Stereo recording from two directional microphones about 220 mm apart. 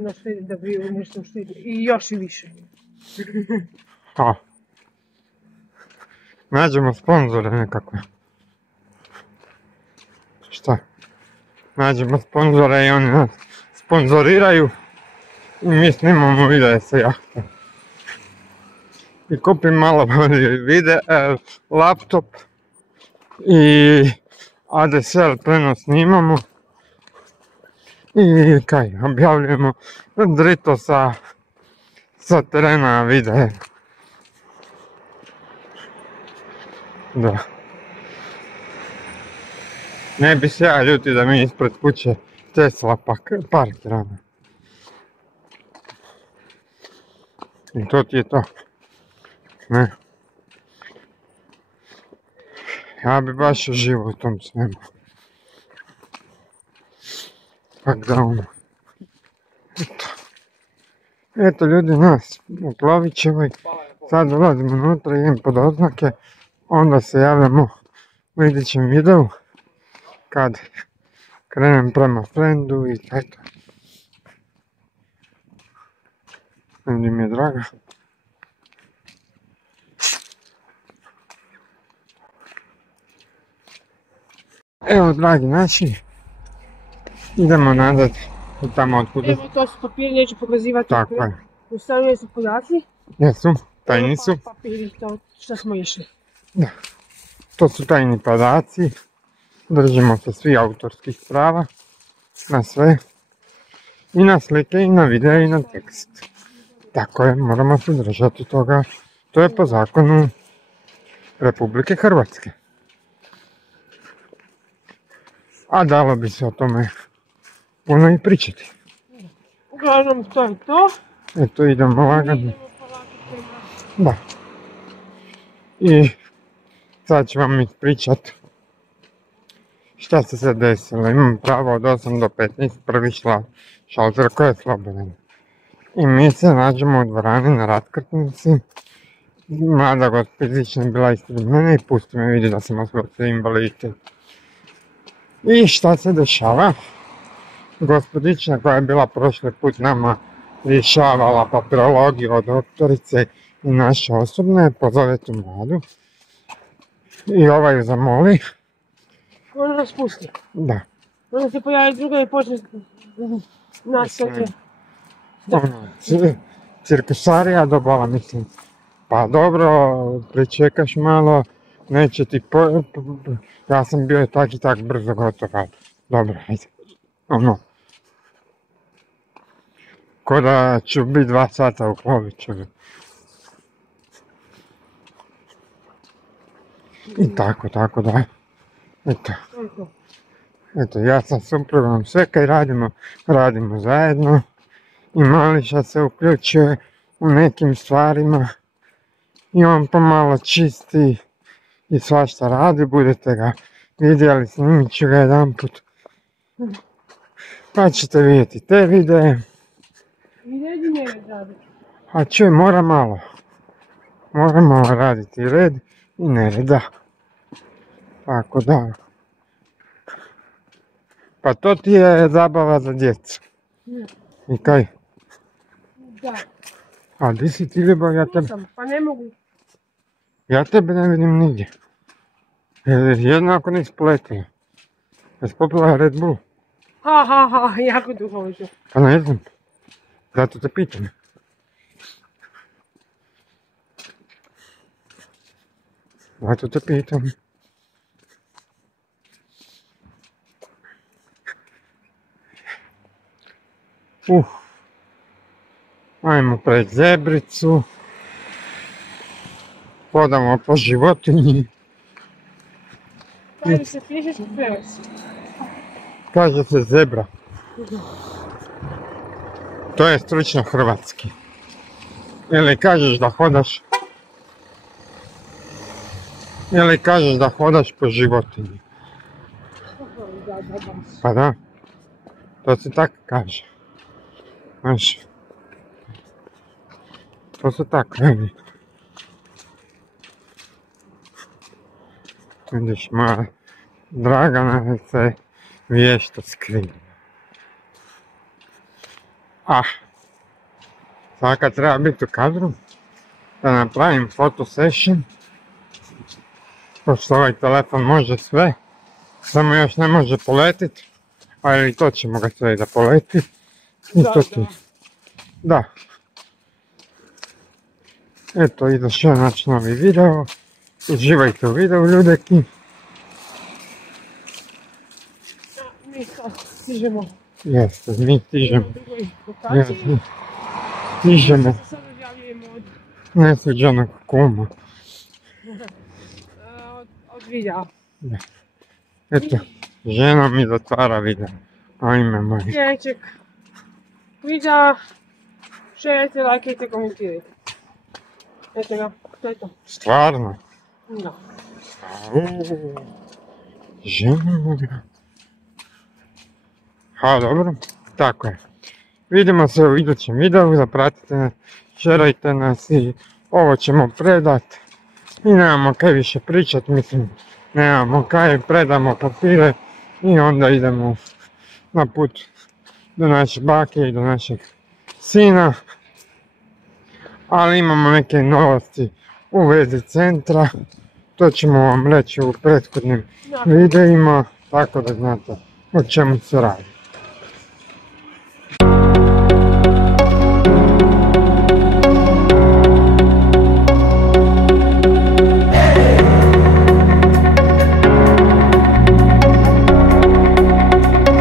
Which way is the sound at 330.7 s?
5° left (ahead or behind).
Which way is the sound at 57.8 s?
Centre (ahead or behind).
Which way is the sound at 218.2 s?
Centre (ahead or behind).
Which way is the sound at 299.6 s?
5° left (ahead or behind).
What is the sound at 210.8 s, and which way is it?
Speech, centre (ahead or behind).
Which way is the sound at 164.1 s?
Centre (ahead or behind).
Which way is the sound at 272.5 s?
5° left (ahead or behind).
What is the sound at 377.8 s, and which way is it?
Speech, centre (ahead or behind).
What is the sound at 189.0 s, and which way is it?
Speech, centre (ahead or behind).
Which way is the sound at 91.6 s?
15° left (ahead or behind).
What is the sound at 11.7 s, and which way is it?
Speech, centre (ahead or behind).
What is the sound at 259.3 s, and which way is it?
Vehicle, 30° left (ahead or behind).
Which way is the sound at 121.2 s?
Centre (ahead or behind).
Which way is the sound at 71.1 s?
5° left (ahead or behind).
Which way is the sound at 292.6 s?
Centre (ahead or behind).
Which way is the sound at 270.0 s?
Centre (ahead or behind).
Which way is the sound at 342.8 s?
10° left (ahead or behind).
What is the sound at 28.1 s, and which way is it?
A man's voice, 5° left (ahead or behind).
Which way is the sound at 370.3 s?
Centre (ahead or behind).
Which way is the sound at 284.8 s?
Centre (ahead or behind).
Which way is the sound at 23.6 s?
Centre (ahead or behind).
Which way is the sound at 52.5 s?
Centre (ahead or behind).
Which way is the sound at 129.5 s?
Centre (ahead or behind).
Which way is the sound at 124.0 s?
Centre (ahead or behind).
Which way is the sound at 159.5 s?
20° left (ahead or behind).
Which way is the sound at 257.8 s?
30° left (ahead or behind).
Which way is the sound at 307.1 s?
5° left (ahead or behind).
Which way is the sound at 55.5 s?
Centre (ahead or behind).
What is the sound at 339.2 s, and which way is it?
Speech, centre (ahead or behind).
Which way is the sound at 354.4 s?
Centre (ahead or behind).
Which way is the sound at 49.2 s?
5° left (ahead or behind).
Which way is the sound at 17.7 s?
55° left (ahead or behind).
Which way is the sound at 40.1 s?
Centre (ahead or behind).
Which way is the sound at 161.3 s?
25° left (ahead or behind).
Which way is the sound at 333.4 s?
5° left (ahead or behind).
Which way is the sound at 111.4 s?
Centre (ahead or behind).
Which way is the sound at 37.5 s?
50° left (ahead or behind).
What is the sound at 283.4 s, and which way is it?
A man's voice, 5° left (ahead or behind).